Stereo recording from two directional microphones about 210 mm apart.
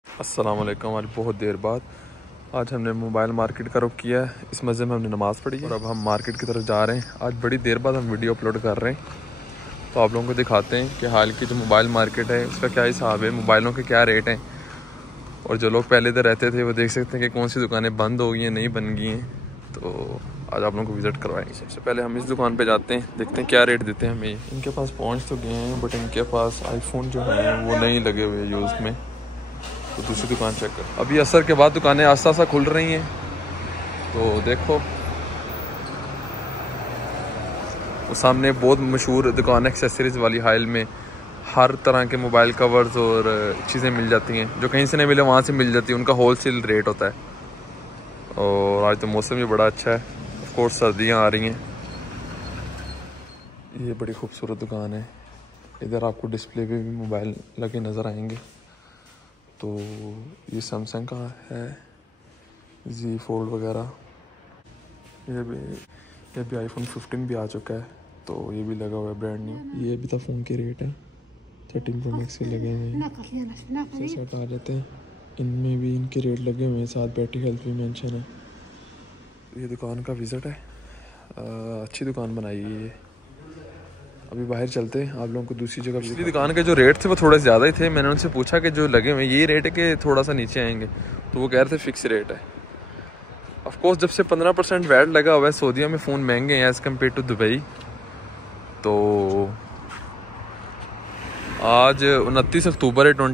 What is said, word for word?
अस्सलाम वालेकुम। आज बहुत देर बाद आज हमने मोबाइल मार्केट का रुख किया है। इस मस्जिद में हमने नमाज़ पढ़ी और अब हम मार्केट की तरफ जा रहे हैं। आज बड़ी देर बाद हम वीडियो अपलोड कर रहे हैं, तो आप लोगों को दिखाते हैं कि हाल की जो मोबाइल मार्केट है उसका क्या हिसाब है, मोबाइलों के क्या रेट हैं। और जो लोग पहले इधर रहते थे वो देख सकते हैं कि कौन सी दुकानें बंद हो गई हैं, नहीं बन गई हैं। तो आज आप लोगों को विज़िट करवाएंगे। सबसे पहले हम इस दुकान पे जाते हैं, देखते हैं क्या रेट देते हैं हमें। इनके पास पहुंच तो गए हैं बट इनके पास आईफोन जो है वो नहीं लगे हुए यूज़ में, तो दूसरी दुकान चेक कर। अभी असर के बाद दुकानें आस्ता आस्ता खुल रही हैं, तो देखो वो सामने बहुत मशहूर दुकान एक्सेसरीज़ वाली हाइल में हर तरह के मोबाइल कवर्स और चीज़ें मिल जाती हैं, जो कहीं से नहीं मिले वहाँ से मिल जाती है। उनका होल सेल रेट होता है। और आज तो मौसम भी बड़ा अच्छा है, ऑफ कोर्स सर्दियाँ आ रही हैं। ये बड़ी खूबसूरत दुकान है। इधर आपको डिस्प्ले पे भी मोबाइल लगे नज़र आएंगे। तो ये सैमसंग का है, जी फोल्ड वगैरह। ये भी ये भी आईफोन फिफ्टीन भी आ चुका है, तो ये भी लगा हुआ है ब्रांड न्यू। ये भी तो फ़ोन के रेट है, थर्टीन प्रो मैक्स के लगे हुए हैं। सेट आ जाते हैं, इनमें भी इनके रेट लगे हुए हैं, साथ बैटरी हेल्थ भी मेंशन है। ये दुकान का विज़िट है, आ, अच्छी दुकान बनाई है ये। अभी बाहर चलते हैं, आप लोगों को दूसरी जगह। दूसरी दुकान के जो रेट थे वो थोड़े ज़्यादा ही थे। मैंने उनसे पूछा कि जो लगे हुए ये रेट है कि थोड़ा सा नीचे आएंगे, तो वो कह रहे थे फिक्स रेट है। ऑफ कोर्स जब से पंद्रह परसेंट वैट लगा हुआ है, सऊदीया में फ़ोन महंगे हैं एज़ कम्पेयर टू दुबई। तो आज उनतीस अक्टूबर है,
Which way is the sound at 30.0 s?
15° left (ahead or behind).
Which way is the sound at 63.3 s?
5° left (ahead or behind).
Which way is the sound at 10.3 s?
10° left (ahead or behind).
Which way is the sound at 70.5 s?
50° left (ahead or behind).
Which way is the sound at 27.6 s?
10° left (ahead or behind).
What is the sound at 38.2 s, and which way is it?
Speech, 10° left (ahead or behind).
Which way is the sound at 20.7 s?
10° left (ahead or behind).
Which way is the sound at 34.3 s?
55° left (ahead or behind).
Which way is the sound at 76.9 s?
90° left.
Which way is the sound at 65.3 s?
5° left (ahead or behind).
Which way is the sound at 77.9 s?
Centre (ahead or behind).